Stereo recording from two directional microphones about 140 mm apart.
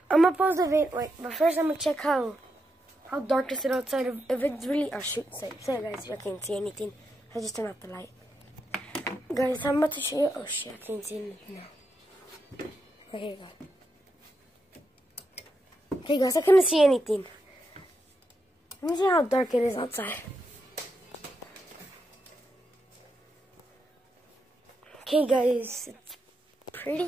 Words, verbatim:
I'm gonna pause the video. Wait, but first I'm gonna check how how dark is it outside. If, if it's really, oh shoot, sorry, sorry guys, if I can't see anything, I just turn off the light. Guys, I'm about to show you. Oh shit, I can't see anything now. Okay, here you go. Okay, guys, I couldn't see anything. Let me see how dark it is outside. Okay, guys, it's pretty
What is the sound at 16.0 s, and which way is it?
A woman's voice, 35° left (ahead or behind).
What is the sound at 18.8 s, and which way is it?
A woman's voice, 30° left (ahead or behind).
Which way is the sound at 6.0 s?
25° left (ahead or behind).